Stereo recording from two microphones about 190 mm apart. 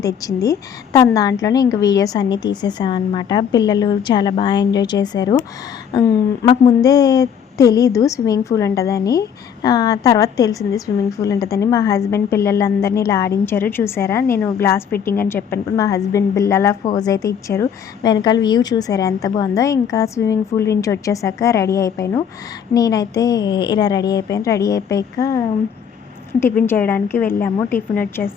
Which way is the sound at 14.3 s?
15° left (ahead or behind).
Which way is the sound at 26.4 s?
10° left (ahead or behind).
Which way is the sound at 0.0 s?
15° left (ahead or behind).